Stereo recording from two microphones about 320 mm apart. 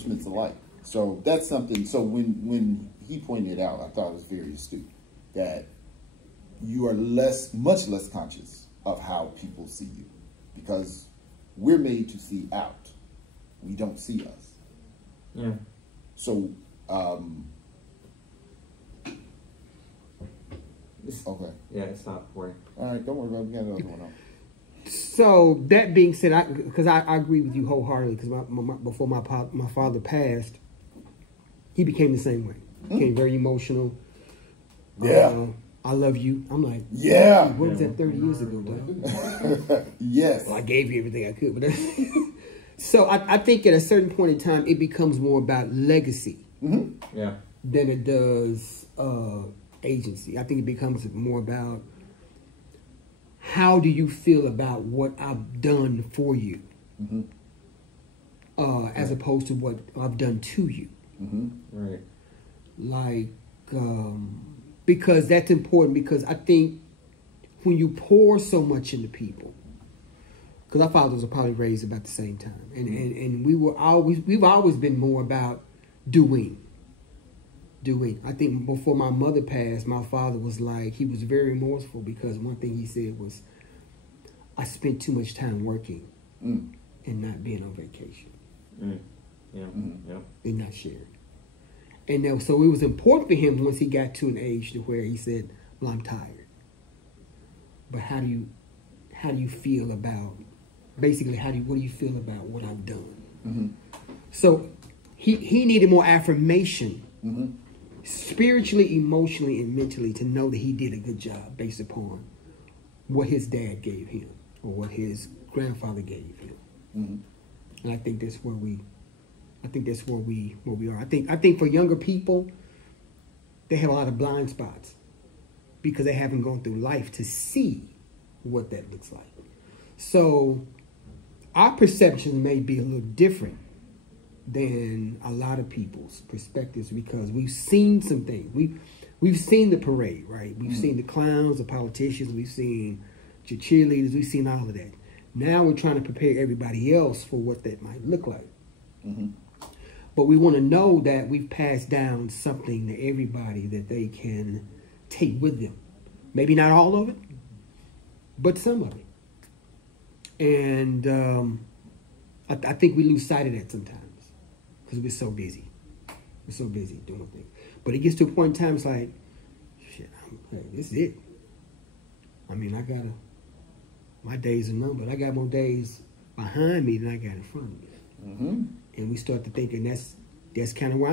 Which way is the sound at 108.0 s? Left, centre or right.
Left.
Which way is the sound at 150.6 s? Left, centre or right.
Left.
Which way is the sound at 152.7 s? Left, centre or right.
Left.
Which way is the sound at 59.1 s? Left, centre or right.
Left.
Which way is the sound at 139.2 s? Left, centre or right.
Left.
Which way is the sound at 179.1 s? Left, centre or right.
Left.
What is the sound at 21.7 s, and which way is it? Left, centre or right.
Speech, centre.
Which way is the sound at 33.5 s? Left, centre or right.
Left.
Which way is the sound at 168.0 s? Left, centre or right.
Left.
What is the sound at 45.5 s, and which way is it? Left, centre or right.
Speech, left.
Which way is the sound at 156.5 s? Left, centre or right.
Left.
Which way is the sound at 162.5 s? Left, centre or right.
Left.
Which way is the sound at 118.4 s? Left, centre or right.
Left.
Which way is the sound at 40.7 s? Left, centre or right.
Left.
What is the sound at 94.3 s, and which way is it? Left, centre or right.
Speech, left.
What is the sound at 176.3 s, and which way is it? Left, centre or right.
Speech, left.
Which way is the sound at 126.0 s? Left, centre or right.
Left.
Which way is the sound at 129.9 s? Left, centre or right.
Left.